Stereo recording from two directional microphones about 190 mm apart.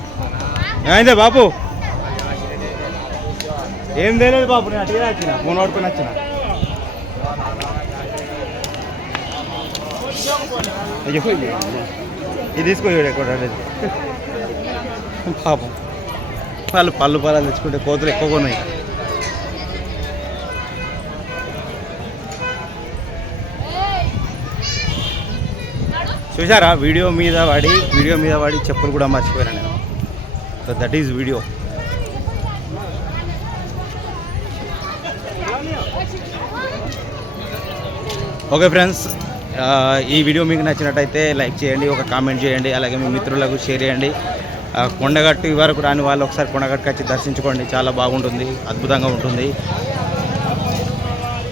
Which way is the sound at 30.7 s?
5° right (ahead or behind).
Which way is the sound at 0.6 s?
Centre (ahead or behind).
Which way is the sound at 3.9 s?
5° left (ahead or behind).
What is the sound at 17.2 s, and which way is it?
Speech, centre (ahead or behind).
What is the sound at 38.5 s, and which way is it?
Speech, centre (ahead or behind).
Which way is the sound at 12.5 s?
10° right (ahead or behind).